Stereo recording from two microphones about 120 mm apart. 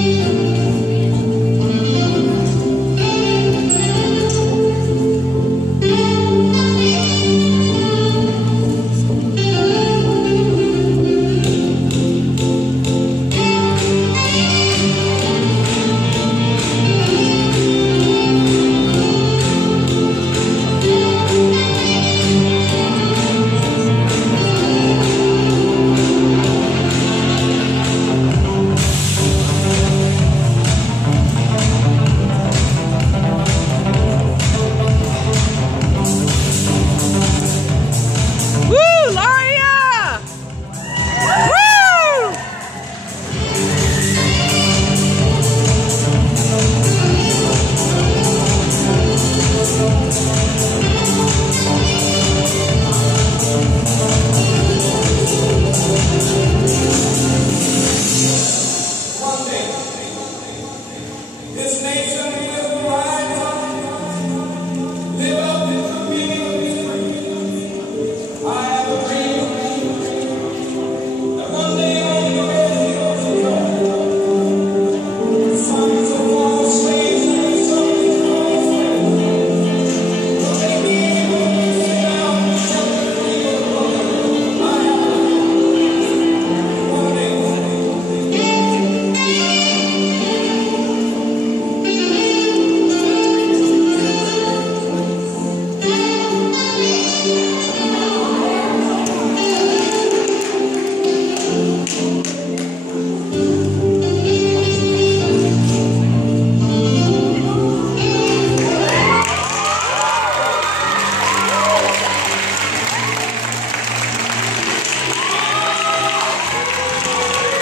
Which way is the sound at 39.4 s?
40° right (ahead or behind).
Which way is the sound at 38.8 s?
40° right (ahead or behind).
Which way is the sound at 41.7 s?
20° right (ahead or behind).